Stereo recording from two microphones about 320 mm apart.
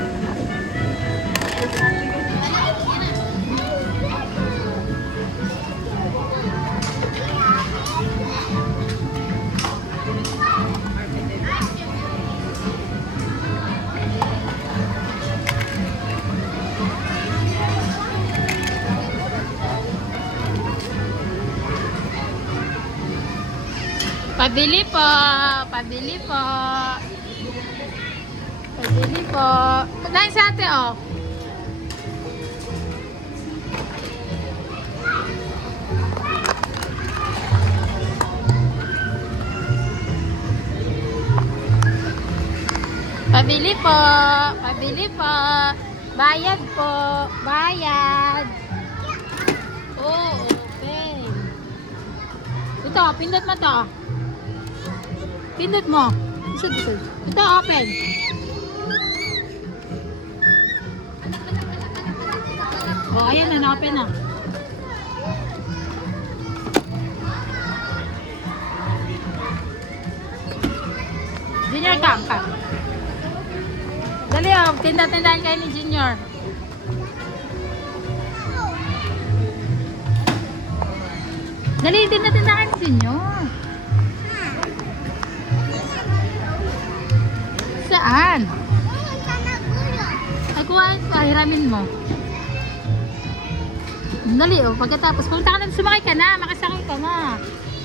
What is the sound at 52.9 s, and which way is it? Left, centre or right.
A woman's voice, centre.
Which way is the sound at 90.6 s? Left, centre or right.
Centre.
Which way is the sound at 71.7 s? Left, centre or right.
Centre.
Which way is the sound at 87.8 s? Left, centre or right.
Centre.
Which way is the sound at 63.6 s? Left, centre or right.
Centre.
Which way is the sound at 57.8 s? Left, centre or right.
Centre.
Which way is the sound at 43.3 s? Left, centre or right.
Centre.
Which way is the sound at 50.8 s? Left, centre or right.
Centre.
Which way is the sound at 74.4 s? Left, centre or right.
Centre.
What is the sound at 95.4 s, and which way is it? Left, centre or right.
A woman's voice, centre.